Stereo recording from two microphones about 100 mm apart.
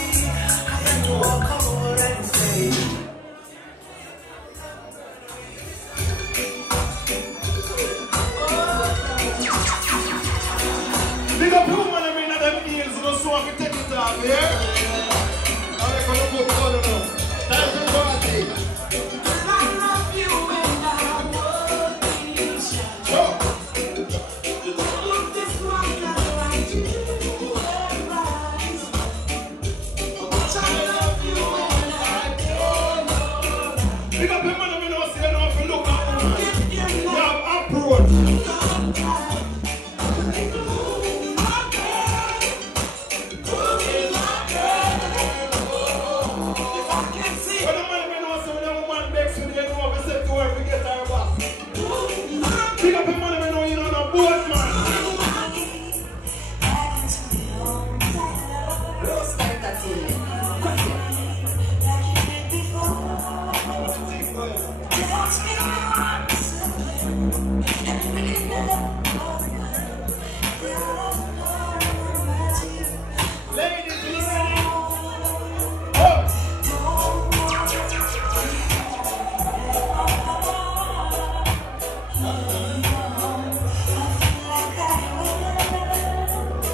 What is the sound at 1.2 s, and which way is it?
Music, 20° left (ahead or behind).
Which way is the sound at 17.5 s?
15° right (ahead or behind).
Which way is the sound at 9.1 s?
20° left (ahead or behind).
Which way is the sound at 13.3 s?
15° left (ahead or behind).